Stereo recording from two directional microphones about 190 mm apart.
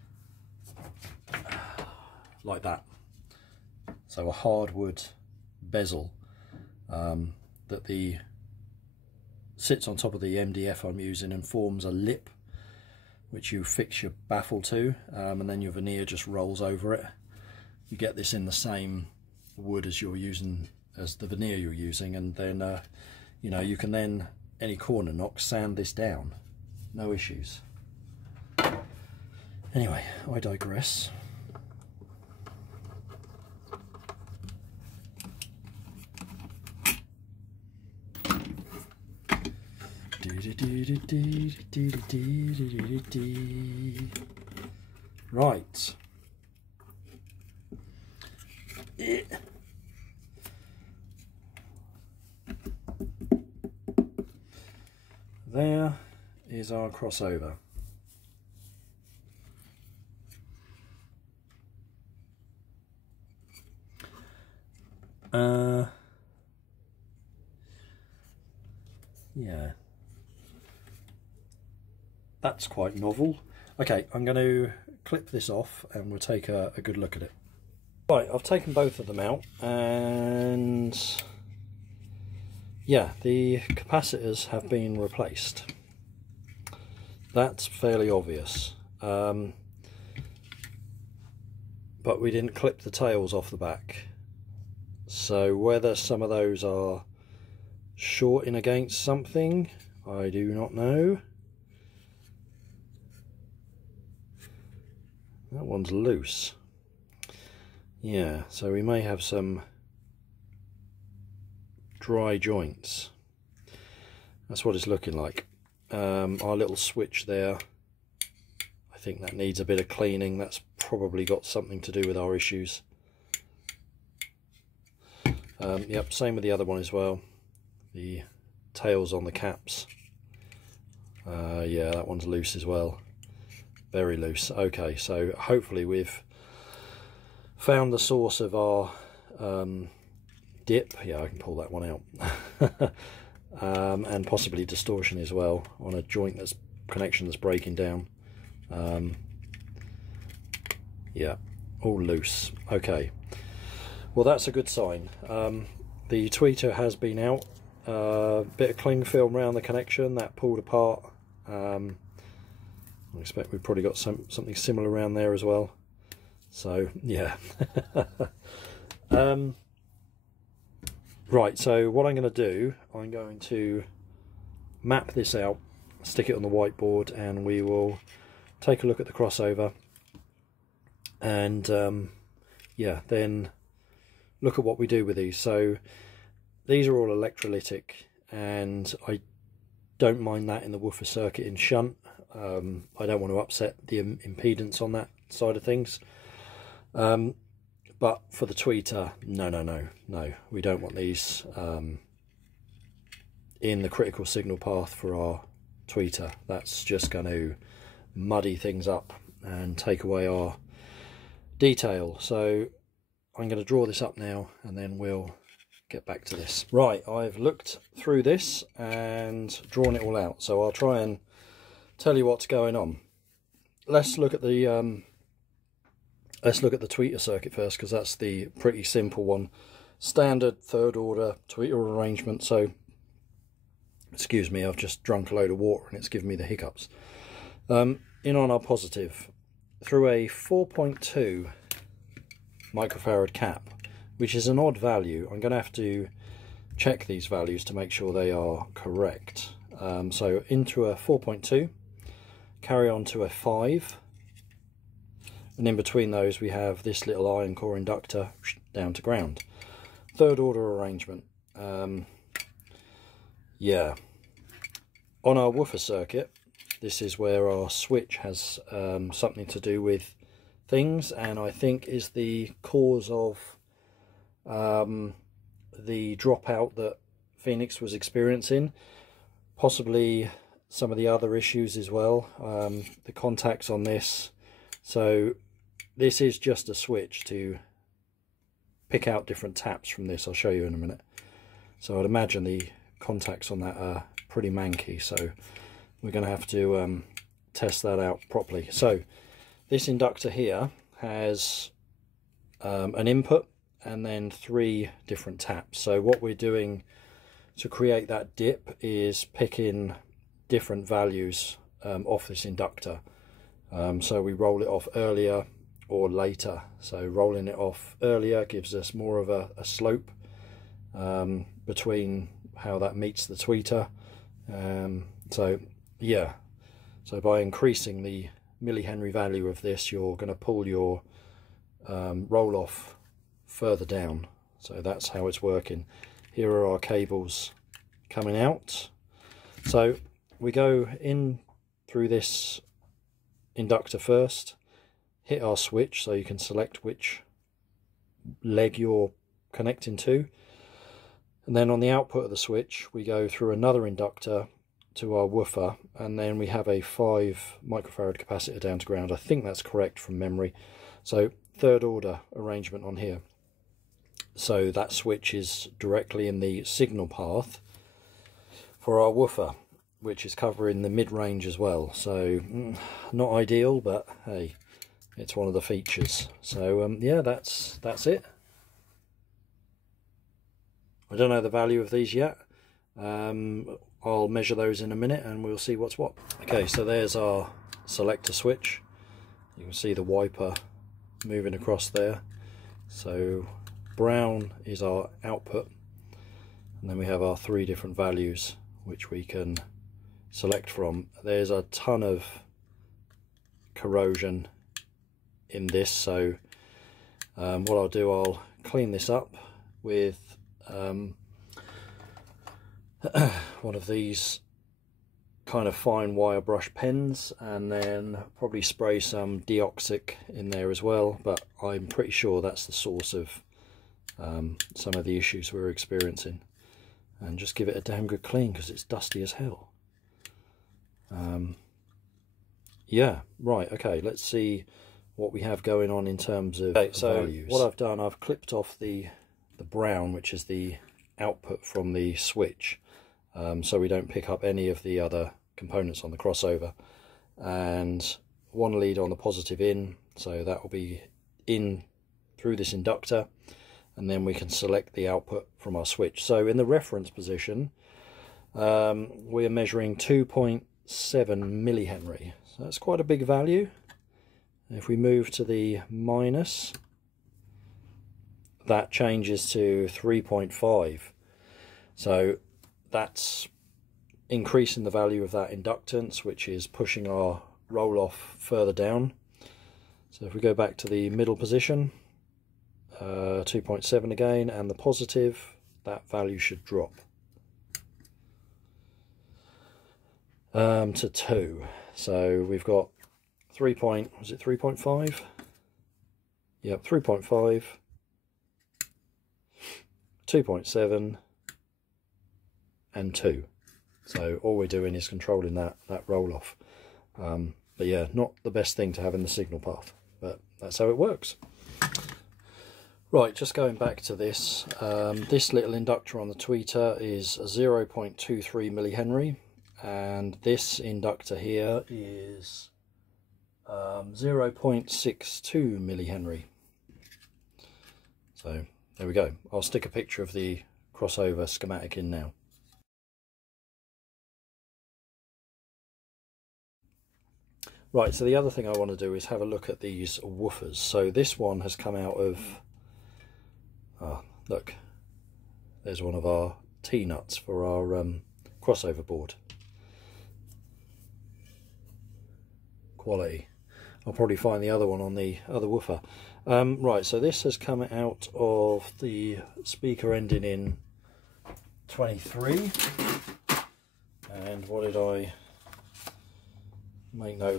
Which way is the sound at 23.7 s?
30° left (ahead or behind).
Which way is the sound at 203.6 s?
15° left (ahead or behind).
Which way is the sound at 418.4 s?
5° right (ahead or behind).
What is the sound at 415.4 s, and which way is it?
Speech, 5° left (ahead or behind).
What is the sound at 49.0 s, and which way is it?
Speech, 25° left (ahead or behind).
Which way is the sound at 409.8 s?
Centre (ahead or behind).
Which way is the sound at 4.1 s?
20° left (ahead or behind).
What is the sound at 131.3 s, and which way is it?
Speech, centre (ahead or behind).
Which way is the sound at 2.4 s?
25° left (ahead or behind).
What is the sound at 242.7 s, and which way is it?
Speech, centre (ahead or behind).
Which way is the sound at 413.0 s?
Centre (ahead or behind).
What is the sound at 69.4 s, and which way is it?
Speech, 25° left (ahead or behind).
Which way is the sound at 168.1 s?
20° right (ahead or behind).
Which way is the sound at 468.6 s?
Centre (ahead or behind).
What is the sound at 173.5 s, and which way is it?
Speech, 10° left (ahead or behind).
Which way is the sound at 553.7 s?
15° left (ahead or behind).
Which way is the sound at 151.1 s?
10° left (ahead or behind).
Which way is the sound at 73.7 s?
20° left (ahead or behind).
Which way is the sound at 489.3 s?
Centre (ahead or behind).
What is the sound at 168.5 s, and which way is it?
Speech, 30° right (ahead or behind).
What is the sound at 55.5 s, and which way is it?
Speech, 10° left (ahead or behind).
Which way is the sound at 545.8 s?
Centre (ahead or behind).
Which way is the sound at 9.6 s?
35° left (ahead or behind).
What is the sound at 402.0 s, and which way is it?
Speech, 10° left (ahead or behind).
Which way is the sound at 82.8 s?
Centre (ahead or behind).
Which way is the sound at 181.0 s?
10° left (ahead or behind).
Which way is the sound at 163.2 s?
Centre (ahead or behind).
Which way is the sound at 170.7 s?
Centre (ahead or behind).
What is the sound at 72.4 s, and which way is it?
Speech, centre (ahead or behind).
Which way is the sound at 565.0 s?
30° left (ahead or behind).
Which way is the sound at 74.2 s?
35° left (ahead or behind).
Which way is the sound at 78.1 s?
10° right (ahead or behind).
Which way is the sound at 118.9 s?
Centre (ahead or behind).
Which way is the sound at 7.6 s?
25° left (ahead or behind).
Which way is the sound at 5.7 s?
25° left (ahead or behind).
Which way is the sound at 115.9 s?
Centre (ahead or behind).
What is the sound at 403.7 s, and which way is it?
Speech, 10° left (ahead or behind).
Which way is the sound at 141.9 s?
5° left (ahead or behind).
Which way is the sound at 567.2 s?
20° left (ahead or behind).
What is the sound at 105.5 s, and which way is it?
Speech, centre (ahead or behind).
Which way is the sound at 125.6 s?
Centre (ahead or behind).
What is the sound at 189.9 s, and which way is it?
Speech, 5° left (ahead or behind).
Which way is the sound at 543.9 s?
5° right (ahead or behind).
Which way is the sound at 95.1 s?
5° right (ahead or behind).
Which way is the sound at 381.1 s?
5° left (ahead or behind).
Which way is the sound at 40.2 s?
25° left (ahead or behind).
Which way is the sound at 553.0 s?
10° right (ahead or behind).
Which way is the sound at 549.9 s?
5° right (ahead or behind).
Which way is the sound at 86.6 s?
Centre (ahead or behind).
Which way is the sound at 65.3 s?
30° left (ahead or behind).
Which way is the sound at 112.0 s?
Centre (ahead or behind).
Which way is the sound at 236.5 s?
5° left (ahead or behind).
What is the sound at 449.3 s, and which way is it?
Speech, 5° right (ahead or behind).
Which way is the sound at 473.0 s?
5° left (ahead or behind).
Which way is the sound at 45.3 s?
20° left (ahead or behind).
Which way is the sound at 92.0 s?
Centre (ahead or behind).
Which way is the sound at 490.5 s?
Centre (ahead or behind).